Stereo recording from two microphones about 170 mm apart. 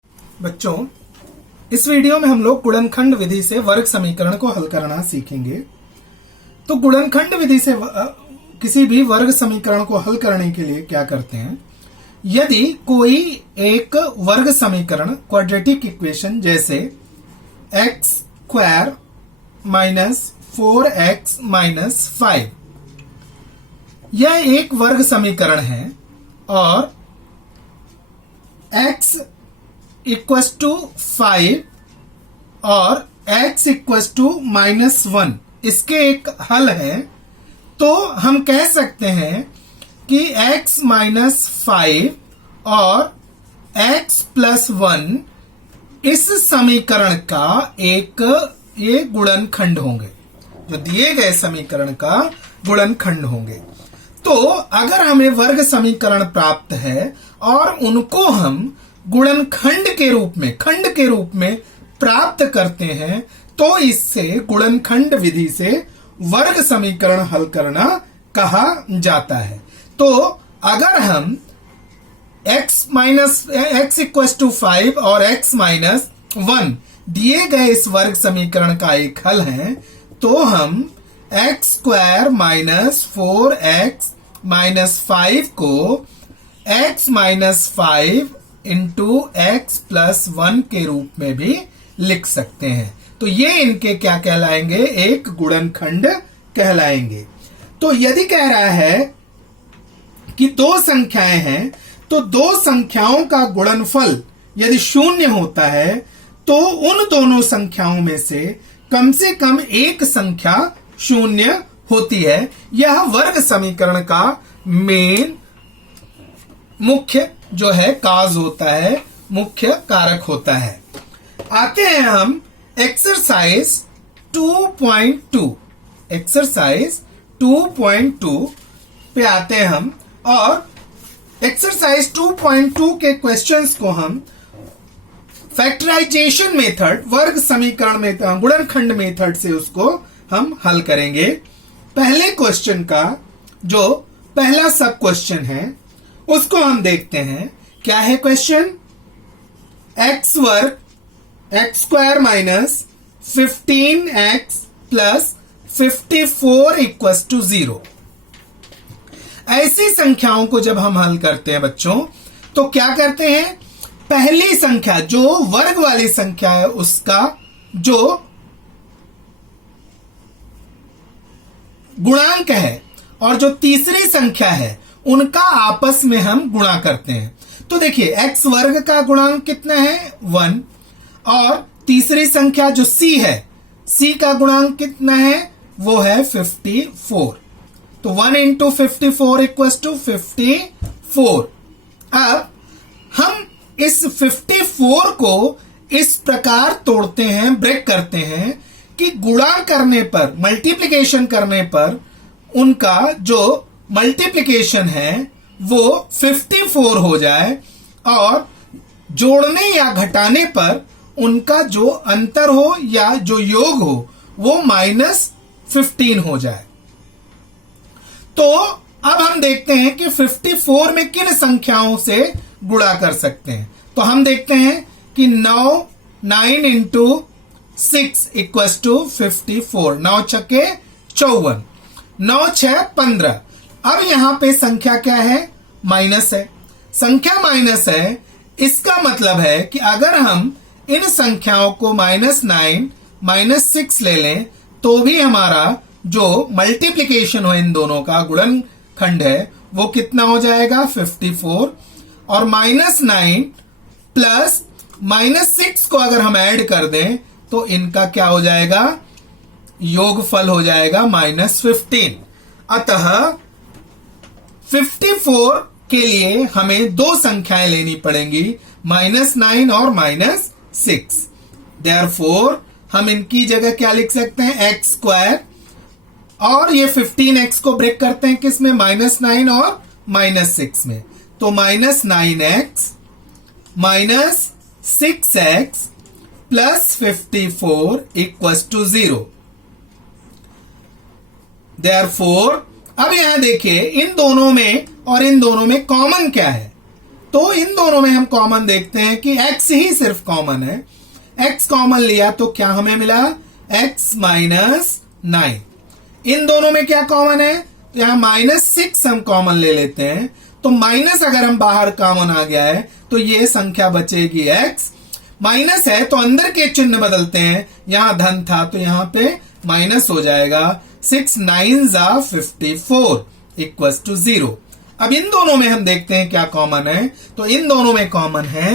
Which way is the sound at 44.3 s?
30° right (ahead or behind).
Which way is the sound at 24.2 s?
30° right (ahead or behind).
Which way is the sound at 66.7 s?
35° right (ahead or behind).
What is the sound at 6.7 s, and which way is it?
Speech, 25° right (ahead or behind).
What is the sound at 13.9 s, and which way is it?
Speech, 30° right (ahead or behind).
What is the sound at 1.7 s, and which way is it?
Speech, 25° right (ahead or behind).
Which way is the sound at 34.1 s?
30° right (ahead or behind).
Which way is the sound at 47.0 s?
25° right (ahead or behind).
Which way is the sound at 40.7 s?
25° right (ahead or behind).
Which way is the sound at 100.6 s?
30° right (ahead or behind).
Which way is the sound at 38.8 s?
30° right (ahead or behind).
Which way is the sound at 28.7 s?
25° right (ahead or behind).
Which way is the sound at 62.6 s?
30° right (ahead or behind).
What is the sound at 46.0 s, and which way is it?
Speech, 25° right (ahead or behind).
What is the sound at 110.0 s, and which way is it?
Speech, 25° right (ahead or behind).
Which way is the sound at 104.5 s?
30° right (ahead or behind).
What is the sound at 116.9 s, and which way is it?
Speech, 25° right (ahead or behind).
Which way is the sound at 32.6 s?
25° right (ahead or behind).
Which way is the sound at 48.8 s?
30° right (ahead or behind).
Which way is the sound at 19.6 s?
30° right (ahead or behind).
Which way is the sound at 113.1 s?
25° right (ahead or behind).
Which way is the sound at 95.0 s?
30° right (ahead or behind).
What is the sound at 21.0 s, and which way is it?
Speech, 30° right (ahead or behind).